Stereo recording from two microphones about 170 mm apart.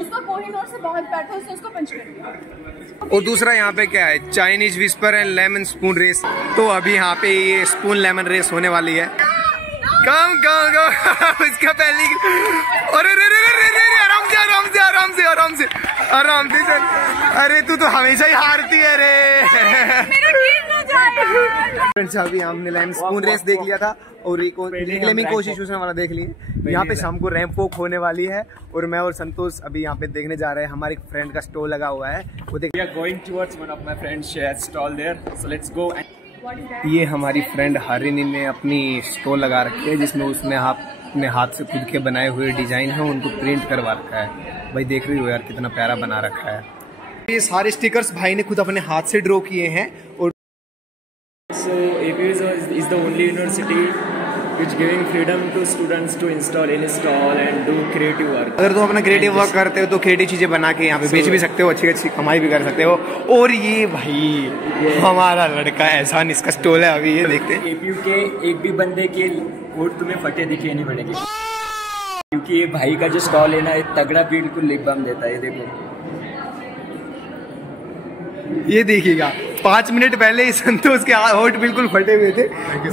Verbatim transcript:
उसको कोहिनूर से बहुत बैठा, उसने उसको पंच कर दिया। और दूसरा यहाँ पे क्या है, Chinese whisper and lemon spoon race. तो अभी यहाँ पे ये स्पून लेमन रेस होने वाली है। कम कम कम इसका पहली, अरे रे रे रे रे रे आराम से आराम से आराम से आराम से आराम से चल। अरे तू तो हमेशा ही हारती है रे। फ्रेंड्स अभी हमने लेमन स्पून रेस देख लिया था और एक रिक्लेमिंग कोशिश उसने वाला देख ली। यहाँ पे शाम को रैंप वॉक होने वाली है और मैं और संतोष अभी यहाँ पे देखने जा रहे हैं। हमारे फ्रेंड का स्टॉल लगा हुआ है, वो देख। We are going towards one of my friends stall there, so let's go. ये हमारी फ्रेंड हरिनी ने अपनी स्टॉल लगा रखी है, जिसमें उसने अपने हाथ से खुद के बनाए हुए डिजाइन है उनको प्रिंट करवा रखा है। भाई देख रही हो यार कितना प्यारा बना रखा है। ये सारे स्टिकर्स भाई ने खुद अपने हाथ से ड्रॉ किए हैं। और so A P U is the only university which giving freedom to students to install any stall and do creative work. अगर तुम अपना क्रिएटिव वर्क करते हो तो क्रिएटिव चीजें बना के यहाँ पे so, बेच भी सकते हो, अच्छी अच्छी कमाई भी कर सकते हो। और ये भाई हमारा लड़का एहसान, इसका स्टॉल है अभी ये देखते हैं। A P U के एक भी बंदे के वोट तुम्हें फटे दिखे नहीं पड़ेगी, क्योंकि ये भाई का जो स्टॉल है ना, ये तगड़ा बिल्कुल लिप बाम देता है। ये देखो, ये देखिएगा पाँच मिनट पहले संतोष के होठ बिल्कुल फटे हुए थे।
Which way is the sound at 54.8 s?
75° right (ahead or behind).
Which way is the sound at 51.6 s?
50° right (ahead or behind).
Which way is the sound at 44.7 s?
10° right (ahead or behind).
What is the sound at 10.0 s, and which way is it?
A man's voice, centre (ahead or behind).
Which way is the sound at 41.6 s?
10° right (ahead or behind).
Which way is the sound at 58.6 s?
Centre (ahead or behind).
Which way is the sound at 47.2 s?
5° right (ahead or behind).